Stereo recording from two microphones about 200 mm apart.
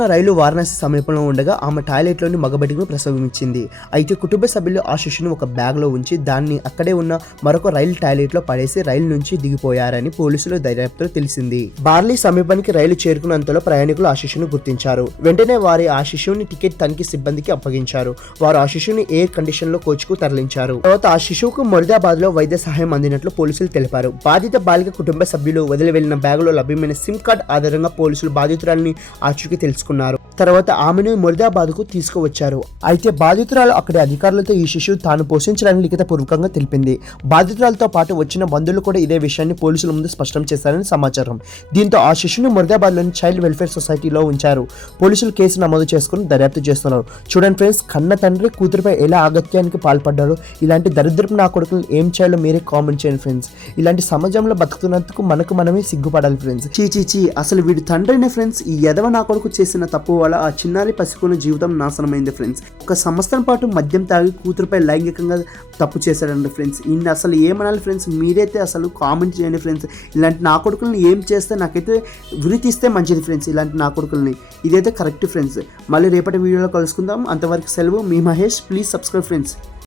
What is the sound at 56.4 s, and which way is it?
Speech, 20° left (ahead or behind).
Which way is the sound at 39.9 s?
5° left (ahead or behind).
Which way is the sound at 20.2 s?
10° left (ahead or behind).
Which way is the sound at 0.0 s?
10° left (ahead or behind).